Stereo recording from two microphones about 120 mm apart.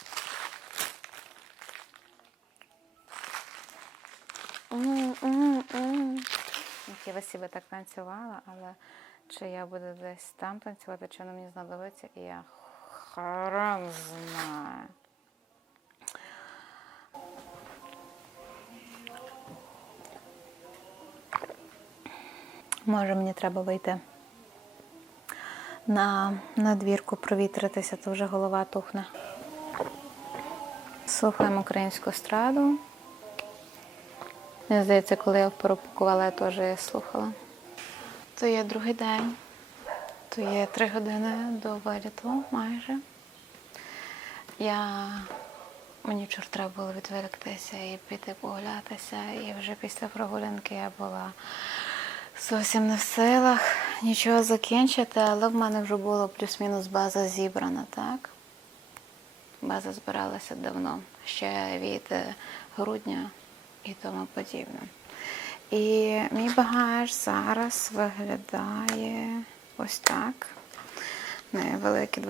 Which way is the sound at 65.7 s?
45° left (ahead or behind).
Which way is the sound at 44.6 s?
35° left (ahead or behind).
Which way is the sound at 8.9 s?
Centre (ahead or behind).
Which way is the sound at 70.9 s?
35° left (ahead or behind).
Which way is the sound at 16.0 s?
Centre (ahead or behind).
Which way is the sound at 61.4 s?
35° left (ahead or behind).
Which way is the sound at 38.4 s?
35° left (ahead or behind).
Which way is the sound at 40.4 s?
35° left (ahead or behind).